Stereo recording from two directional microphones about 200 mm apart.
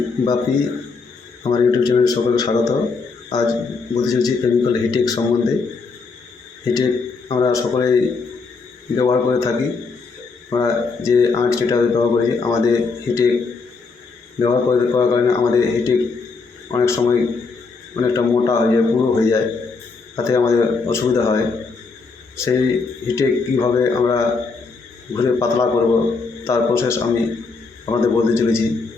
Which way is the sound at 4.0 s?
20° left (ahead or behind).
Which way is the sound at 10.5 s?
15° left (ahead or behind).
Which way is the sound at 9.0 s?
15° left (ahead or behind).